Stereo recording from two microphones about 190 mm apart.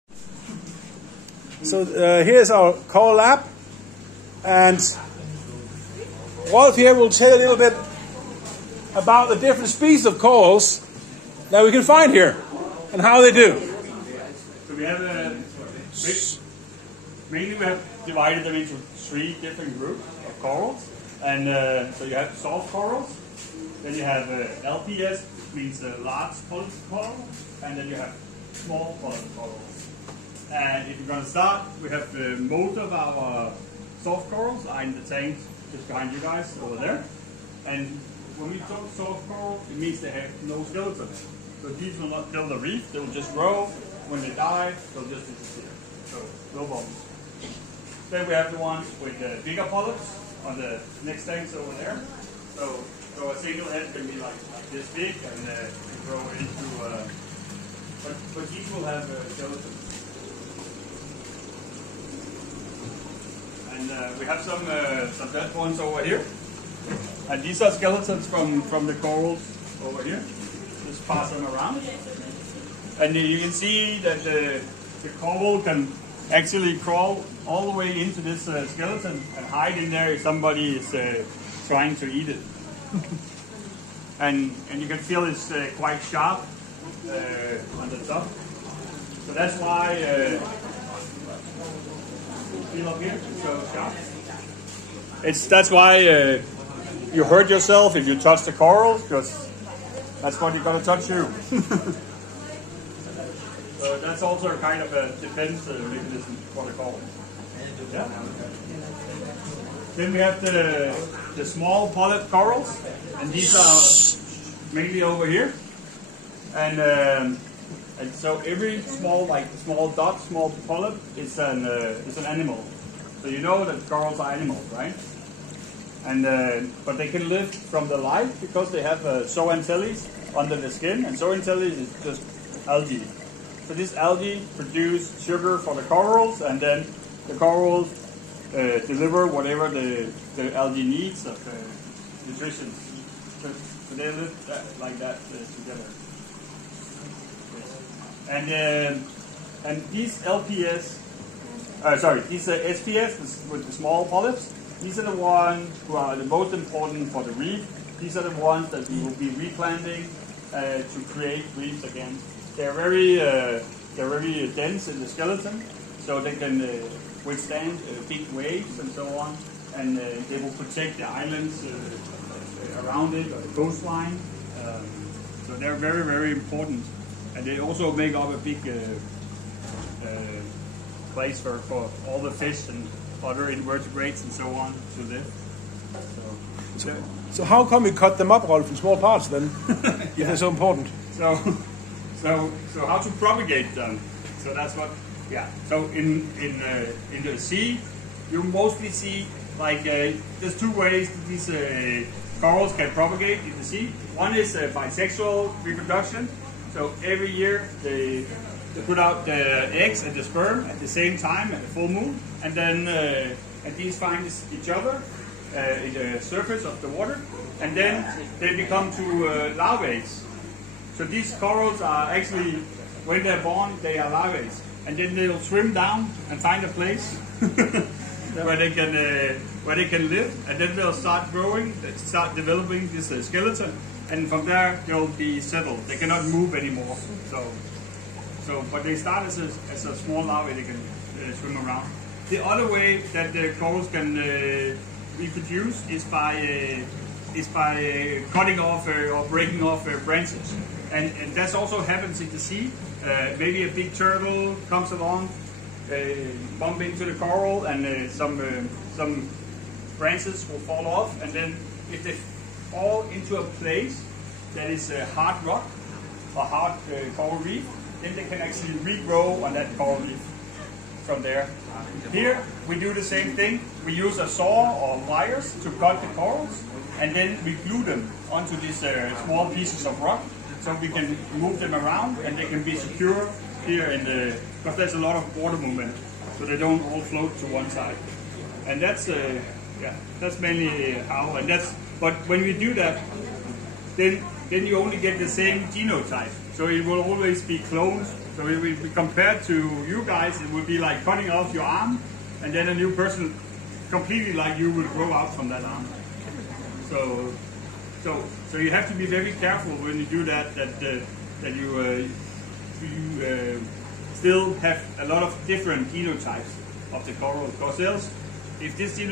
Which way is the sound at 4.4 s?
15° right (ahead or behind).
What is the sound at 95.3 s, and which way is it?
Speech, 45° right (ahead or behind).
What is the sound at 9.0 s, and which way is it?
A man's voice, 25° right (ahead or behind).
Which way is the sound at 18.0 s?
40° right (ahead or behind).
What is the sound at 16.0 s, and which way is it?
A man's voice, 30° right (ahead or behind).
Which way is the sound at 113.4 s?
25° right (ahead or behind).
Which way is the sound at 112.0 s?
40° right (ahead or behind).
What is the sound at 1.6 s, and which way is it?
Speech, 15° right (ahead or behind).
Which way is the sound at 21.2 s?
35° right (ahead or behind).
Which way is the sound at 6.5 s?
20° right (ahead or behind).